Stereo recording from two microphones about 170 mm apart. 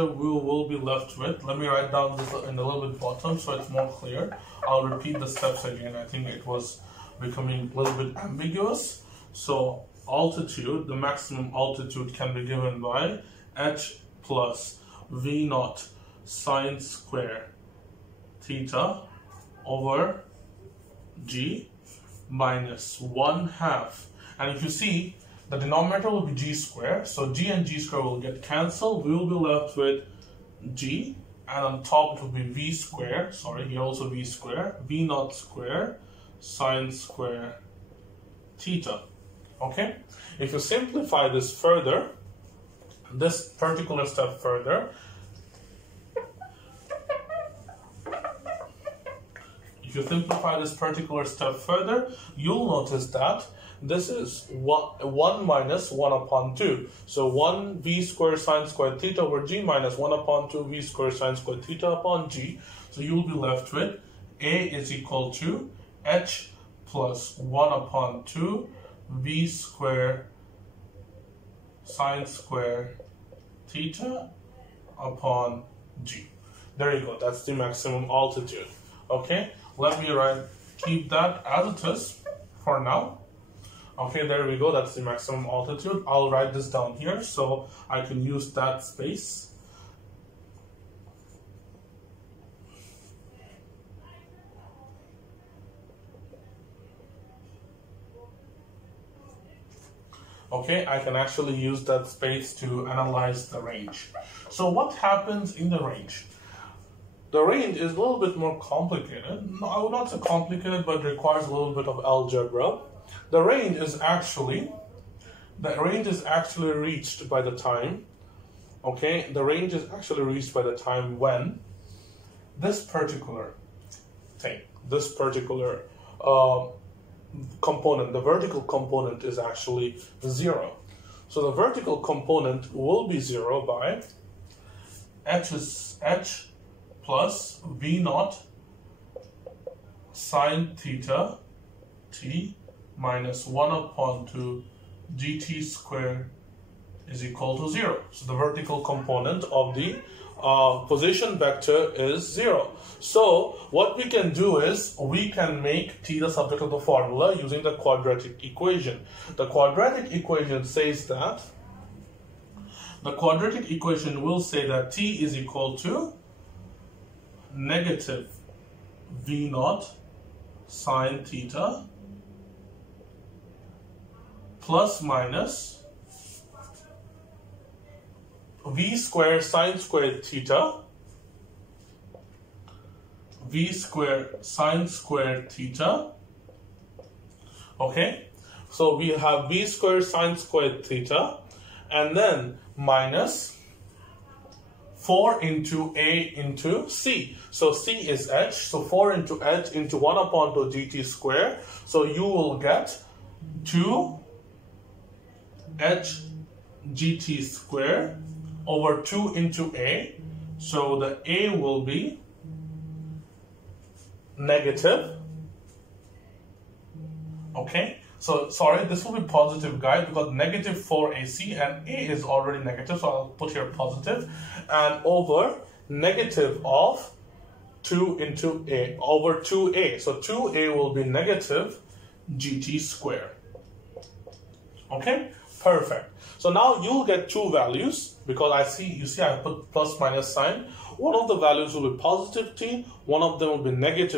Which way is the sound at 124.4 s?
25° left (ahead or behind).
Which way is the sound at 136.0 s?
5° left (ahead or behind).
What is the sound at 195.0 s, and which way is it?
A man's voice, centre (ahead or behind).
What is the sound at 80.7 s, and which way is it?
Speech, 5° left (ahead or behind).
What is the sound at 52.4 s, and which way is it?
Speech, 15° left (ahead or behind).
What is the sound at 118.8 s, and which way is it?
Speech, 30° left (ahead or behind).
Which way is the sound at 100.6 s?
25° left (ahead or behind).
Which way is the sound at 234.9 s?
Centre (ahead or behind).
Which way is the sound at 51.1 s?
5° left (ahead or behind).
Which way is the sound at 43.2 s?
20° left (ahead or behind).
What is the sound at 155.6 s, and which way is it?
Speech, 10° left (ahead or behind).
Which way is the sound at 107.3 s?
30° left (ahead or behind).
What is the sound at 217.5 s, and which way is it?
Speech, 5° left (ahead or behind).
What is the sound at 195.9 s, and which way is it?
Speech, 15° left (ahead or behind).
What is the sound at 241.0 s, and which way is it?
A man's voice, 30° left (ahead or behind).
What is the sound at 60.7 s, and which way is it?
Speech, 25° left (ahead or behind).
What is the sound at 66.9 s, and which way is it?
Speech, 10° left (ahead or behind).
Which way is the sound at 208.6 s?
15° left (ahead or behind).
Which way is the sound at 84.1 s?
25° left (ahead or behind).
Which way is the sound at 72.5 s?
10° left (ahead or behind).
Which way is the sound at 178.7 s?
20° left (ahead or behind).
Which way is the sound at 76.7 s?
20° left (ahead or behind).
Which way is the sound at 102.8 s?
15° left (ahead or behind).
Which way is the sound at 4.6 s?
5° right (ahead or behind).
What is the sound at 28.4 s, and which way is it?
Speech, centre (ahead or behind).